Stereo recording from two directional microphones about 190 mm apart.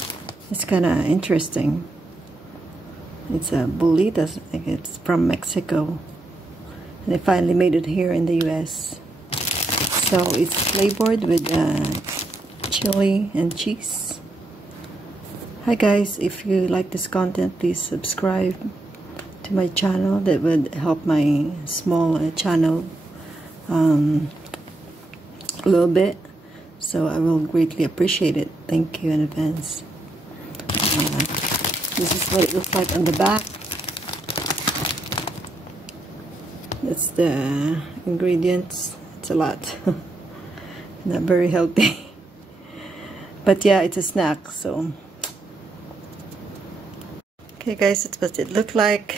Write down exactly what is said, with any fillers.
It's kind of interesting. It's a bolitas. It's from Mexico. And they finally made it here in the U S So it's flavored with uh, chili and cheese. Hi guys, if you like this content, please subscribe to my channel. That would help my small uh, channel um, a little bit. So I will greatly appreciate it. Thank you in advance. Uh, this is what it looks like on the back. That's the ingredients. It's a lot. Not very healthy. But yeah, it's a snack, so. Okay guys, that's what it looked like.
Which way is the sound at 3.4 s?
Centre (ahead or behind).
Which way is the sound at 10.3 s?
30° left (ahead or behind).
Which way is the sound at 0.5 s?
10° right (ahead or behind).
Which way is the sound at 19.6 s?
Centre (ahead or behind).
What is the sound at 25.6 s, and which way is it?
Speech, centre (ahead or behind).